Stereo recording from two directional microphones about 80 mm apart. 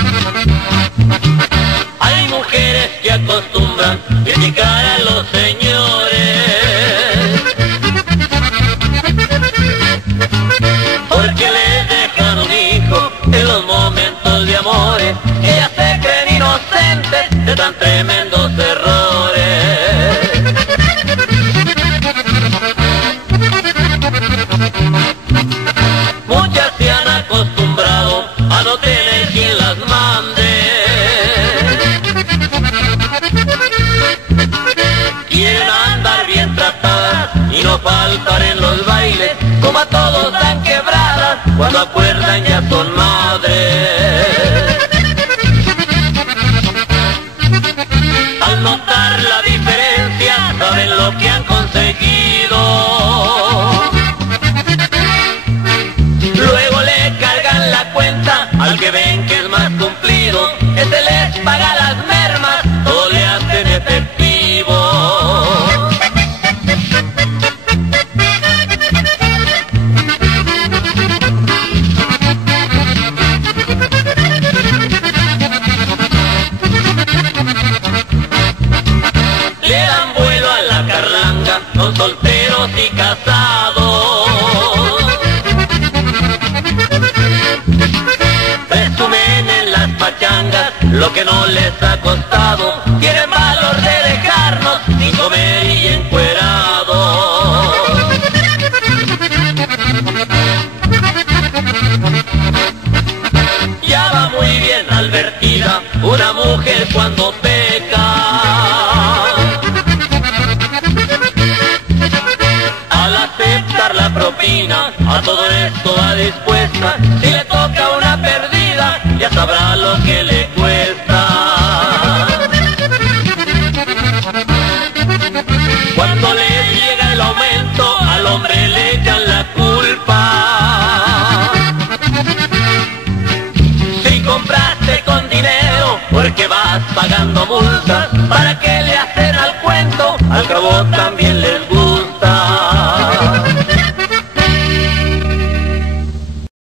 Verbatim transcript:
Hay mujeres que acostumbran criticar a los señores porque les dejan un hijo en los momentos de amores. Ellas se creen inocentes de tan tremendos errores. Muchas se han acostumbrado a no tener quien las mande. Quieren andar bien tratadas y no faltar en los bailes. Como a todos dan quebradas, cuando acuerdan ya son madres. Al notar la diferencia, saben lo que han conseguido. Luego le cargan la cuenta al que ven que es más cumplido. Este les paga las mermas, todo le hacen efectivo. Le dan vuelo a la carlanga, son solteros y casados. Presumen en las pachangas lo que no les ha costado. Tienen valor de dejarnos sin comer y encuerados. Ya va muy bien advertida una mujer cuando peca. Al aceptar la propina, a todo esto va dispuesta. Si le toca una perdida, ya sabrá lo que le cuesta. Cuando le llega el aumento, al hombre le echan la culpa. Si compraste con dinero, porque vas pagando multas, ¿para qué le hacen al cuento? Al cabo también les gusta.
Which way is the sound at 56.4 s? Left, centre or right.
Right.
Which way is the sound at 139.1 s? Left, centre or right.
Right.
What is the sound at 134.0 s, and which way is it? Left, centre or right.
Music, right.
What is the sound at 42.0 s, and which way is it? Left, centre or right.
Music, right.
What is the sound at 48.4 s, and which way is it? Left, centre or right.
Music, right.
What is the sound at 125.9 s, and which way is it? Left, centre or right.
Music, right.